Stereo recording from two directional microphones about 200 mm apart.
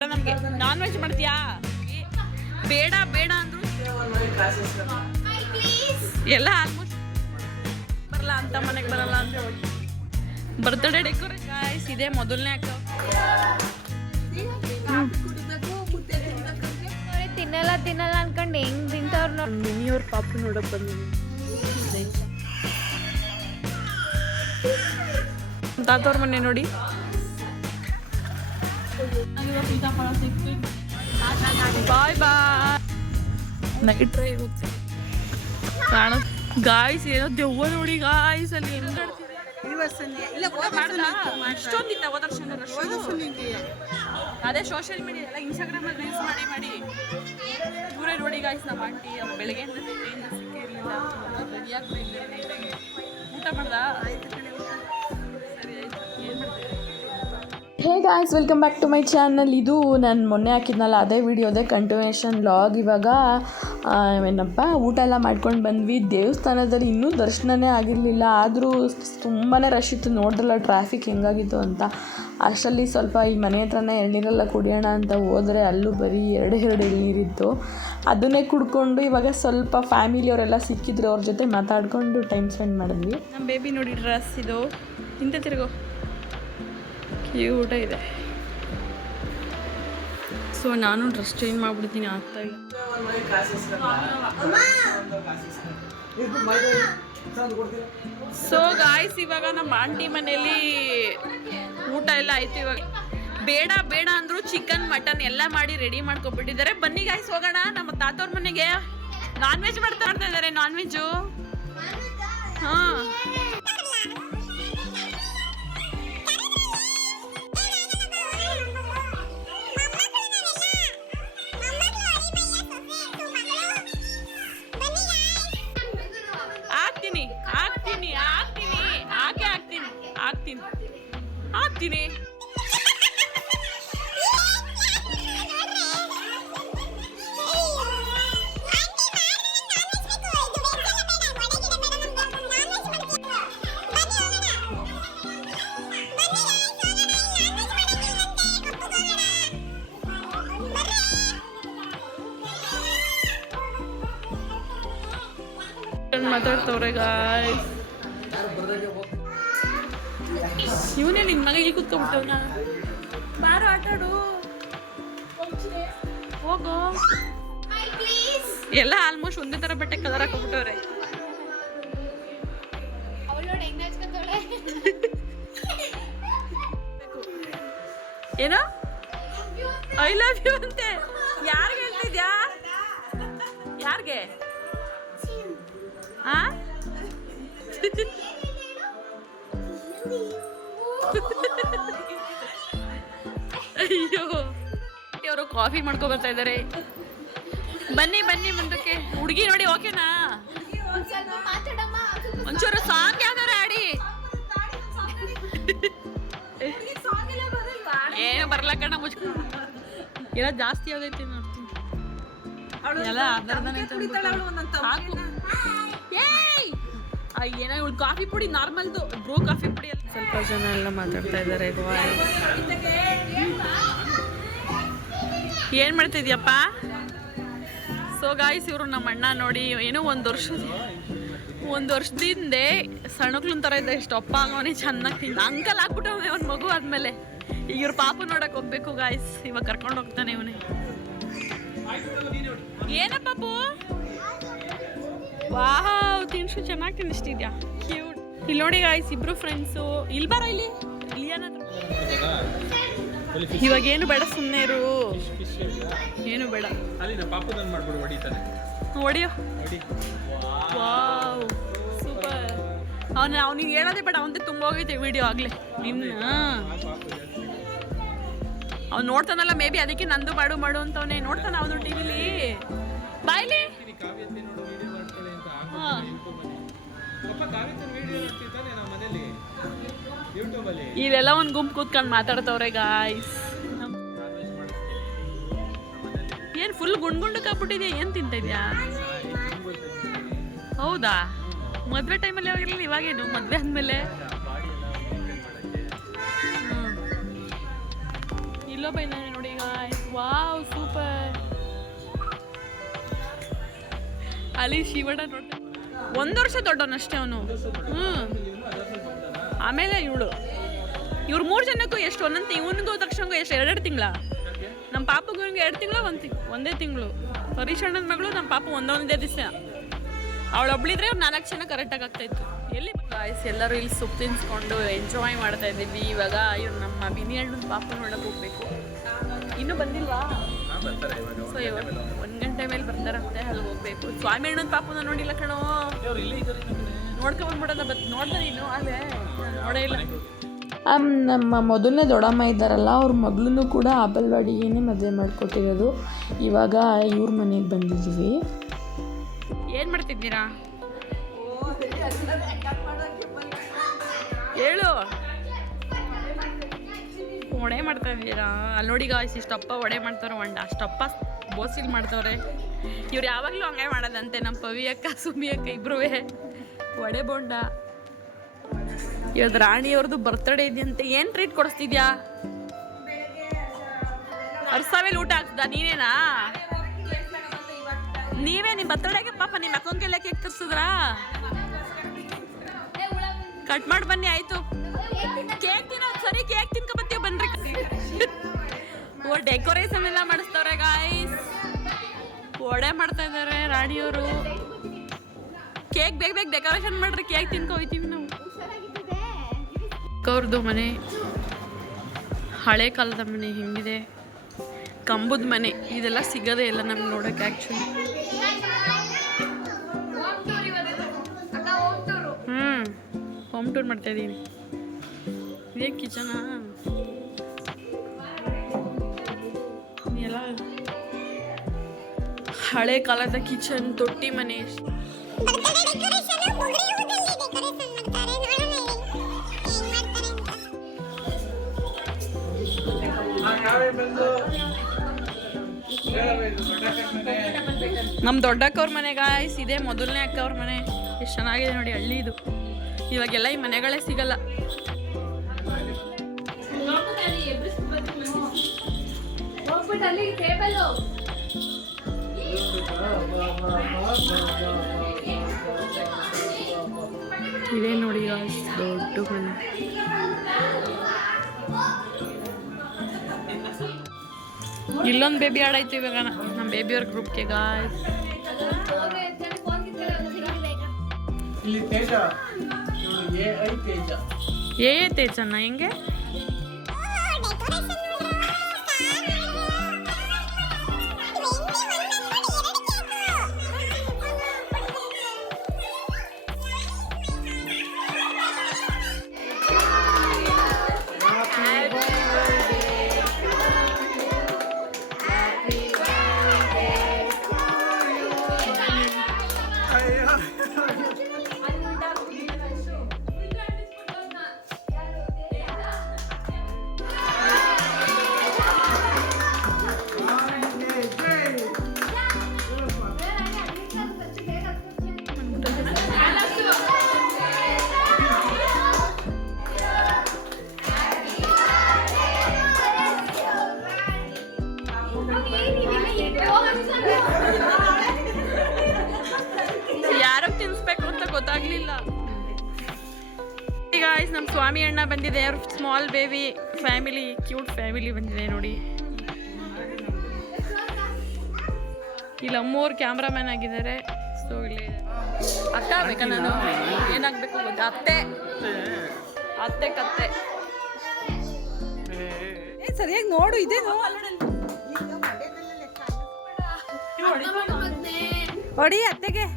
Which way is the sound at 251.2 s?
10° left (ahead or behind).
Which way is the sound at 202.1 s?
5° left (ahead or behind).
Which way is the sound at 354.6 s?
10° right (ahead or behind).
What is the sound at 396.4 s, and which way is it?
A woman's voice, 15° left (ahead or behind).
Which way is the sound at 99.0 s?
10° right (ahead or behind).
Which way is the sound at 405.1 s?
10° left (ahead or behind).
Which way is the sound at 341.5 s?
20° left (ahead or behind).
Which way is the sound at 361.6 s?
20° right (ahead or behind).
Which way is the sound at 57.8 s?
20° left (ahead or behind).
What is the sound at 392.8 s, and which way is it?
Speech, 5° right (ahead or behind).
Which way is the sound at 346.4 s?
20° left (ahead or behind).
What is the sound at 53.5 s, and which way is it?
Speech, 10° right (ahead or behind).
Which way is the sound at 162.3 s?
40° right (ahead or behind).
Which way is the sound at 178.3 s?
10° left (ahead or behind).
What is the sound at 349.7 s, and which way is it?
Music, 5° right (ahead or behind).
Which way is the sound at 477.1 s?
Centre (ahead or behind).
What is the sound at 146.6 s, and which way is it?
Music, 5° left (ahead or behind).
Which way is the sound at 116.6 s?
10° left (ahead or behind).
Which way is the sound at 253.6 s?
10° left (ahead or behind).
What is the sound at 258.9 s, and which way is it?
Speech, 5° left (ahead or behind).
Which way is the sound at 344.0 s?
20° left (ahead or behind).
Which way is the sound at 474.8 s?
Centre (ahead or behind).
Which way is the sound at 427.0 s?
10° left (ahead or behind).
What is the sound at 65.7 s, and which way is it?
Speech, 15° left (ahead or behind).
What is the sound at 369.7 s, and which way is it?
A woman's voice, 15° right (ahead or behind).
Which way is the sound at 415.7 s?
5° left (ahead or behind).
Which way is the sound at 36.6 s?
Centre (ahead or behind).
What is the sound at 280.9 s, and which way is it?
Speech, 5° left (ahead or behind).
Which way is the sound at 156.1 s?
10° left (ahead or behind).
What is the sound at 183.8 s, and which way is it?
Music, 10° left (ahead or behind).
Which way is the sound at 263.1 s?
5° left (ahead or behind).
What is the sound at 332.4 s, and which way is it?
Speech, centre (ahead or behind).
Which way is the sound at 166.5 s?
35° right (ahead or behind).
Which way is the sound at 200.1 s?
15° right (ahead or behind).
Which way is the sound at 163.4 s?
55° right (ahead or behind).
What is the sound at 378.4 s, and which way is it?
A woman's voice, 10° left (ahead or behind).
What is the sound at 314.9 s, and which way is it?
Speech, 5° left (ahead or behind).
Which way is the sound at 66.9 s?
Centre (ahead or behind).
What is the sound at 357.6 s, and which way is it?
A woman's voice, 10° right (ahead or behind).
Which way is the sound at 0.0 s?
5° left (ahead or behind).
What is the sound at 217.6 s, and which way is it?
A woman's voice, 20° left (ahead or behind).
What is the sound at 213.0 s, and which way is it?
A woman's voice, 5° left (ahead or behind).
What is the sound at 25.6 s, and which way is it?
Speech, centre (ahead or behind).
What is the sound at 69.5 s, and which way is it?
Speech, 15° left (ahead or behind).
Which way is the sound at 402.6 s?
5° left (ahead or behind).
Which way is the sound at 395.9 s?
15° left (ahead or behind).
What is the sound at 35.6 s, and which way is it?
Fowl, 5° left (ahead or behind).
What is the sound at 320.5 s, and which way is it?
A woman's voice, 5° left (ahead or behind).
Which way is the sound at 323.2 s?
Centre (ahead or behind).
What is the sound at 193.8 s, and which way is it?
Music, centre (ahead or behind).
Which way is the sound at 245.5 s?
Centre (ahead or behind).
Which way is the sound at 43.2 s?
20° left (ahead or behind).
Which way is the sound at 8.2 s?
5° left (ahead or behind).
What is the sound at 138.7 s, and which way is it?
Music, 5° left (ahead or behind).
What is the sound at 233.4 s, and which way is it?
A woman's voice, centre (ahead or behind).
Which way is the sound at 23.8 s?
Centre (ahead or behind).